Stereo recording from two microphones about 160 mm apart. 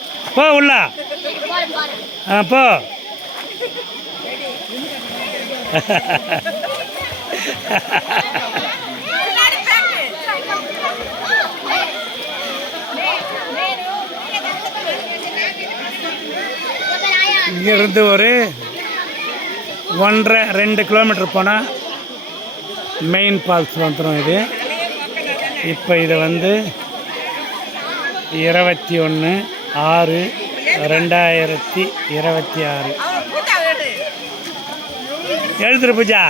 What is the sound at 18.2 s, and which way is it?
Speech, 15° right (ahead or behind).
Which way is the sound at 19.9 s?
15° right (ahead or behind).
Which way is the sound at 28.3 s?
10° right (ahead or behind).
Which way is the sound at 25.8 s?
10° right (ahead or behind).